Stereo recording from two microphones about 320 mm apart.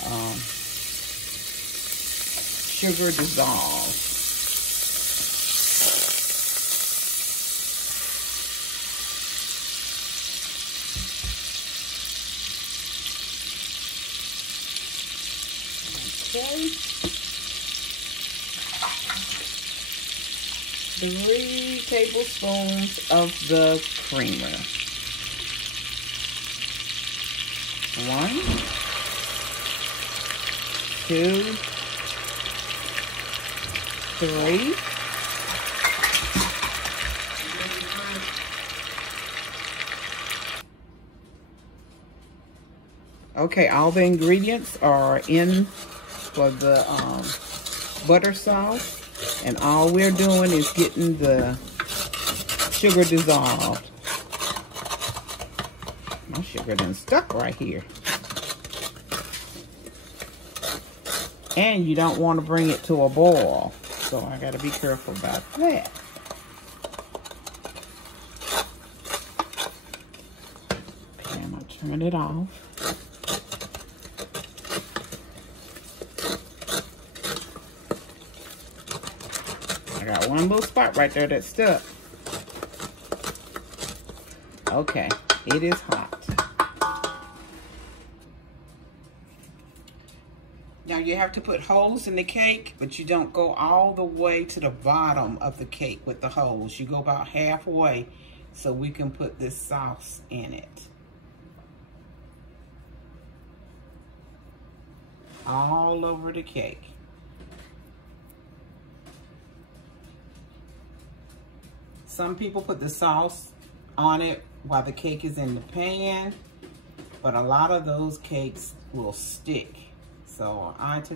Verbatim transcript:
um, sugar dissolve. Okay. Three tablespoons of the creamer. One, two, three. Okay, all the ingredients are in for the um, butter sauce, and all we're doing is getting the sugar dissolved. My sugar done stuck right here. And you don't want to bring it to a boil, so I got to be careful about that. Okay, I'm going to turn it off. I got one little spot right there that's stuck. Okay, it is hot. Now you have to put holes in the cake, but you don't go all the way to the bottom of the cake with the holes. You go about halfway so we can put this sauce in it. All over the cake. Some people put the sauce on it while the cake is in the pan, but a lot of those cakes will stick. So I took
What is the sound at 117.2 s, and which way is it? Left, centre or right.
Speech, centre.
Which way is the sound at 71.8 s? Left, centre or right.
Centre.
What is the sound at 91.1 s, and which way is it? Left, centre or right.
Speech, centre.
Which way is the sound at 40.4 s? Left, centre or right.
Centre.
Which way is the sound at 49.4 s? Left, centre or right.
Left.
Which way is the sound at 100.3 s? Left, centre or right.
Right.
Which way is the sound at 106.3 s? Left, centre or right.
Centre.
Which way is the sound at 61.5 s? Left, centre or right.
Left.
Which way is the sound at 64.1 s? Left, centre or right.
Left.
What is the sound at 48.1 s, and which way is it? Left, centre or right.
Speech, left.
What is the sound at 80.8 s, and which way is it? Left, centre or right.
Speech, left.